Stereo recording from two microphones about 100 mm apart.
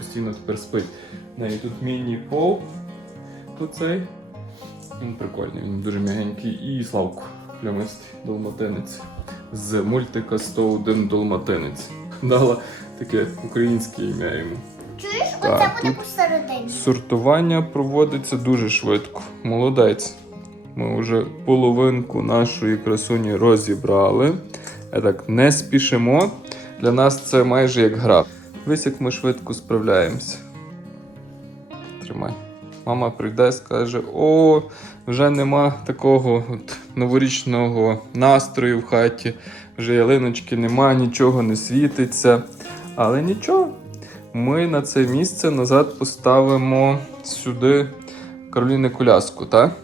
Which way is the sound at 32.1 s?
10° left (ahead or behind).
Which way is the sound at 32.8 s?
10° left (ahead or behind).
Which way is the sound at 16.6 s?
20° left (ahead or behind).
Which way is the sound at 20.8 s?
15° left (ahead or behind).